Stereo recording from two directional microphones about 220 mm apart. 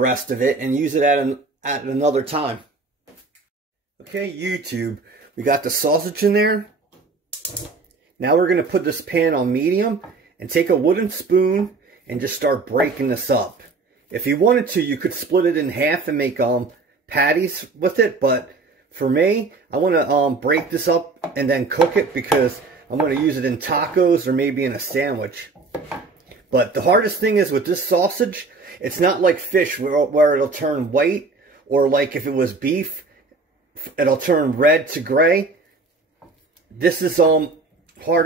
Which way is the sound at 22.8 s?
45° right (ahead or behind).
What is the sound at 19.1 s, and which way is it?
Speech, 45° right (ahead or behind).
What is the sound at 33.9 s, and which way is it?
Speech, 40° right (ahead or behind).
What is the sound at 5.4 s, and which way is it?
Speech, 40° right (ahead or behind).